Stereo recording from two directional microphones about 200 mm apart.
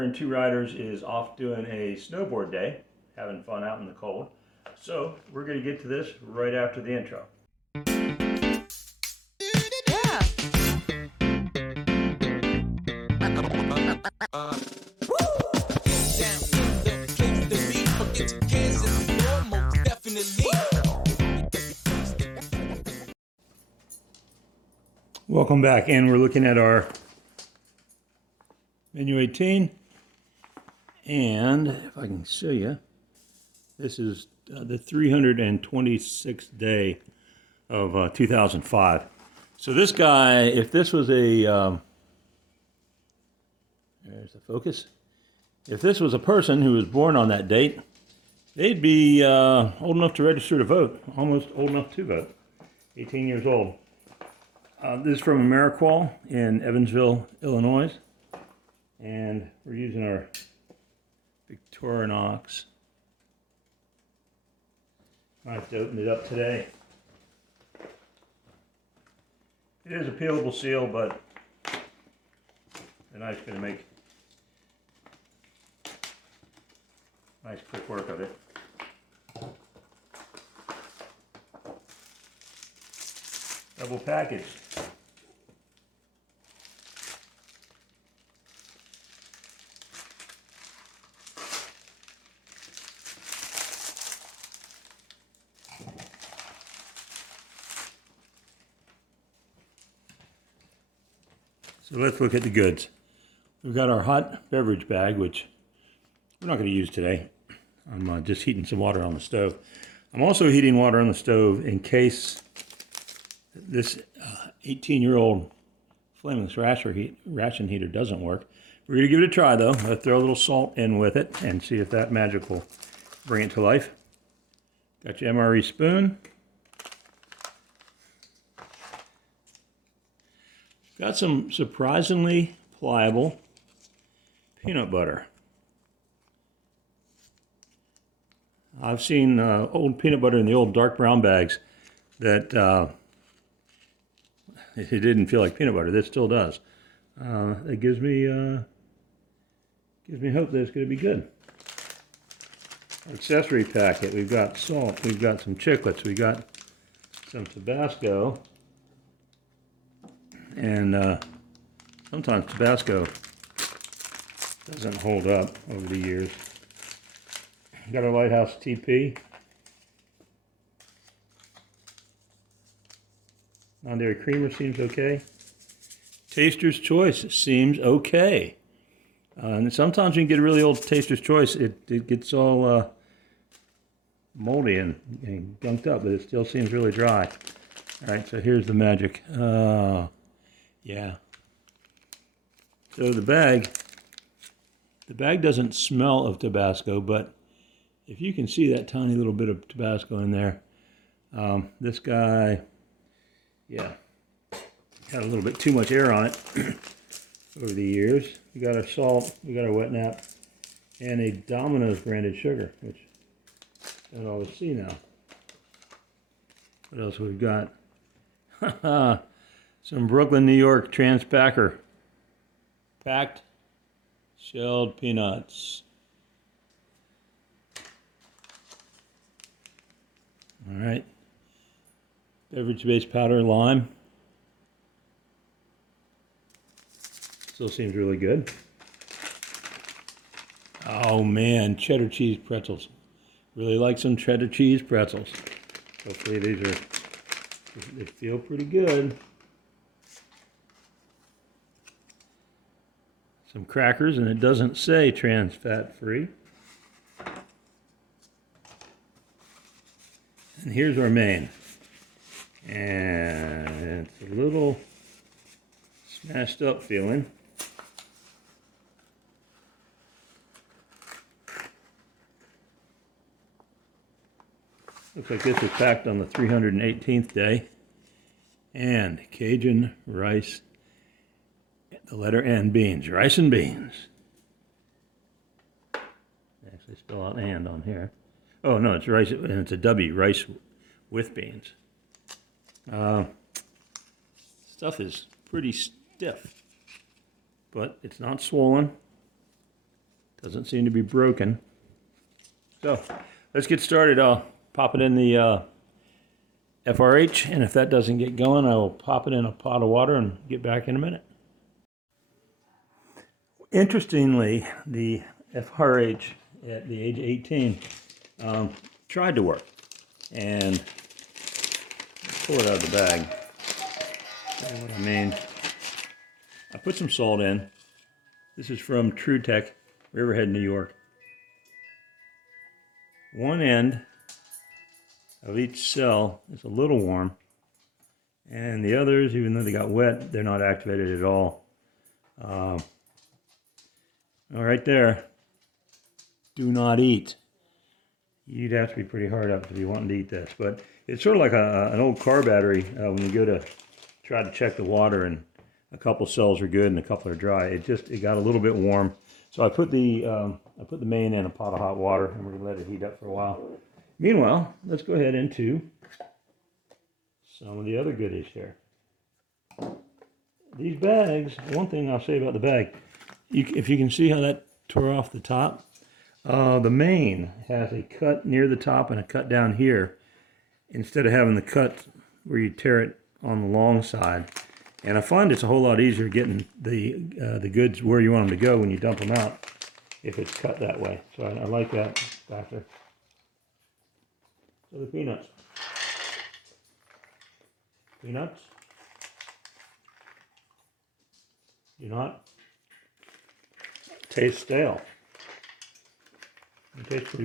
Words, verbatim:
And Two Riders is off doing a snowboard day, having fun out in the cold. So we're going to get to this right after the intro. Welcome back, and we're looking at our Menu eighteen, and if I can show you, this is uh, the three hundred twenty-sixth day of uh, two thousand five. So this guy, if this was a, um, there's the focus, if this was a person who was born on that date, they'd be uh, old enough to register to vote, almost old enough to vote, eighteen years old. Uh, this is from Ameriqual in Evansville, Illinois. And we're using our Victorinox. I have to open it up today. It is a peelable seal, but the knife's going to make nice quick work of it. Double package. So let's look at the goods. We've got our hot beverage bag, which we're not going to use today. I'm uh, just heating some water on the stove. I'm also heating water on the stove in case this eighteen-year-old flameless ration, heat, ration heater doesn't work. We're going to give it a try, though. I'll throw a little salt in with it and see if that magic will bring it to life. Got your M R E spoon. Got some surprisingly pliable peanut butter. I've seen uh, old peanut butter in the old dark brown bags that uh, it didn't feel like peanut butter. This still does. Uh, it gives me uh, gives me hope that it's going to be good. Accessory packet. We've got salt. We've got some chiclets. We got some Tabasco. And uh, sometimes Tabasco doesn't hold up over the years. Got our Lighthouse T P. Non-dairy creamer seems okay. Taster's Choice seems okay. Uh, and sometimes when you get a really old Taster's Choice, it, it gets all uh, moldy and, and gunked up, but it still seems really dry. All right, so here's the magic. Uh, Yeah. So the bag, the bag doesn't smell of Tabasco, but if you can see that tiny little bit of Tabasco in there, um, this guy, yeah, got a little bit too much air on it over the years. We got our salt, we got our wet nap, and a Domino's branded sugar, which I don't always see now. What else we've got? Some Brooklyn, New York Transpacker Packed shelled peanuts. All right. Beverage base powder, lime. Still seems really good. Oh man, cheddar cheese pretzels. Really like some cheddar cheese pretzels. Hopefully these are, they feel pretty good. Some crackers, and it doesn't say trans fat free. And here's our main. And it's a little smashed up feeling. Looks like this was packed on the three hundred eighteenth day. And Cajun rice, the letter N, beans, rice and beans. They actually spell out and on here. Oh no, it's rice, and it's a W, rice with beans. Uh, stuff is pretty stiff, but it's not swollen. Doesn't seem to be broken. So let's get started. I'll pop it in the uh, F R H, and if that doesn't get going, I will pop it in a pot of water and get back in a minute. Interestingly, the F R H at the age of eighteen um, tried to work, and pull it out of the bag. You know what I mean? I put some salt in. This is from TruTech, Riverhead, New York. One end of each cell is a little warm, and the others, even though they got wet, they're not activated at all. Uh, all right there. Do not eat. You'd have to be pretty hard up if you wanted to eat this, but it's sort of like a, an old car battery. Uh, when you go to try to check the water, and a couple cells are good and a couple are dry, it just it got a little bit warm. So I put the um, I put the main in a pot of hot water, and we're gonna let it heat up for a while. Meanwhile, let's go ahead into some of the other goodies here. These bags. One thing I'll say about the bag, you, if you can see how that tore off the top. Uh, the main has a cut near the top and a cut down here, instead of having the cut where you tear it on the long side. And I find it's a whole lot easier getting the uh, the goods where you want them to go when you dump them out if it's cut that way. So I, I like that factor. So the peanuts. Peanuts. Do not taste stale. It tastes pretty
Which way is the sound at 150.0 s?
50° right (ahead or behind).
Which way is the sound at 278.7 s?
50° right (ahead or behind).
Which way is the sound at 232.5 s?
30° right (ahead or behind).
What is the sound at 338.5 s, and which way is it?
Speech, 45° left (ahead or behind).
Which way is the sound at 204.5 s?
20° right (ahead or behind).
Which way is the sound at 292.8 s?
55° right (ahead or behind).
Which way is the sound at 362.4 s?
20° right (ahead or behind).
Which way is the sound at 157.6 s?
45° right (ahead or behind).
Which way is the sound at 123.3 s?
60° right (ahead or behind).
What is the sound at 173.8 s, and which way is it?
Speech, 50° right (ahead or behind).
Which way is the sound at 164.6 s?
50° right (ahead or behind).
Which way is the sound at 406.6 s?
10° right (ahead or behind).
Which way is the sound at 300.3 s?
55° right (ahead or behind).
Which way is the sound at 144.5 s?
55° right (ahead or behind).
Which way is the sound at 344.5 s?
45° left (ahead or behind).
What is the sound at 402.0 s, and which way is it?
Speech, 30° right (ahead or behind).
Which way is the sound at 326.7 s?
40° left (ahead or behind).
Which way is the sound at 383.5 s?
60° right (ahead or behind).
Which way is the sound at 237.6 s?
55° right (ahead or behind).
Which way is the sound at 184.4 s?
55° right (ahead or behind).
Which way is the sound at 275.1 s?
50° right (ahead or behind).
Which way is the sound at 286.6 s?
50° right (ahead or behind).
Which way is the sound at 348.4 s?
50° left (ahead or behind).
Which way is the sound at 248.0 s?
45° right (ahead or behind).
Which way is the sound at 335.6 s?
45° left (ahead or behind).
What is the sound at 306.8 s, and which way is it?
Speech, 55° right (ahead or behind).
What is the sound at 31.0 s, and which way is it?
Speech, 30° right (ahead or behind).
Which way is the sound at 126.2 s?
10° right (ahead or behind).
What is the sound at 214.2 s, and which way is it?
Speech, 45° right (ahead or behind).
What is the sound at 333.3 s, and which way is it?
Speech, 45° left (ahead or behind).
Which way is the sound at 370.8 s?
35° right (ahead or behind).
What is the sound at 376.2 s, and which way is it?
Speech, 60° right (ahead or behind).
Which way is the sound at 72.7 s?
Centre (ahead or behind).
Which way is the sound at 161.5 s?
5° left (ahead or behind).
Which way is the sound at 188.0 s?
55° right (ahead or behind).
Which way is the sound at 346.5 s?
25° left (ahead or behind).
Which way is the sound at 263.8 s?
55° right (ahead or behind).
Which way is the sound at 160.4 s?
55° right (ahead or behind).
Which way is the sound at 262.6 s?
50° right (ahead or behind).